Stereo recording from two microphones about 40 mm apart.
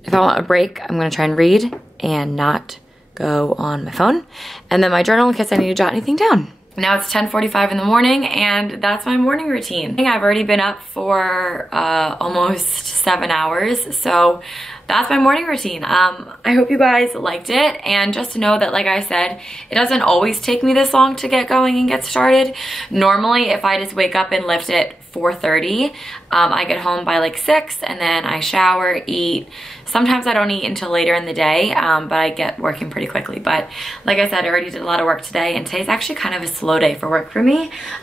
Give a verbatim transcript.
If I want a break, I'm gonna try and read and not go on my phone. And then my journal in case I need to jot anything down. Now it's ten forty-five in the morning and that's my morning routine. I've already been up for uh, almost seven hours, so that's my morning routine. Um, I hope you guys liked it, and just to know that, like I said, it doesn't always take me this long to get going and get started. Normally, if I just wake up and lift at four thirty, um, I get home by like six, and then I shower, eat. Sometimes I don't eat until later in the day, um, but I get working pretty quickly. But like I said, I already did a lot of work today, and today's actually kind of a slow day for work for me.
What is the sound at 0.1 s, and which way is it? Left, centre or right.
A woman's voice, centre.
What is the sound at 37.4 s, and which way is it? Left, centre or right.
A woman's voice, centre.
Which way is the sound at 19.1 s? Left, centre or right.
Centre.